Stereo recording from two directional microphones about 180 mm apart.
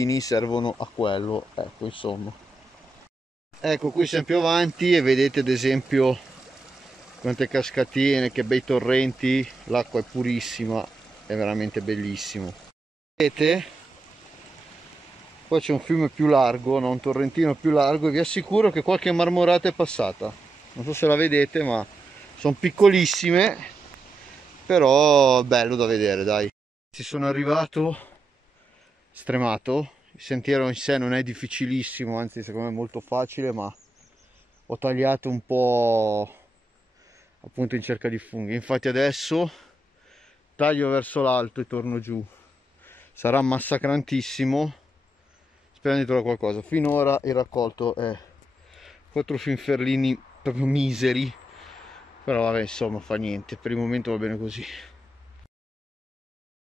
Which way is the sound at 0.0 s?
20° left (ahead or behind).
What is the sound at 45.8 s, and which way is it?
Speech, centre (ahead or behind).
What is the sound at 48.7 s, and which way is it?
Speech, centre (ahead or behind).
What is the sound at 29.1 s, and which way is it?
Speech, 5° right (ahead or behind).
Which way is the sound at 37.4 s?
10° right (ahead or behind).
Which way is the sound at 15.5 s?
Centre (ahead or behind).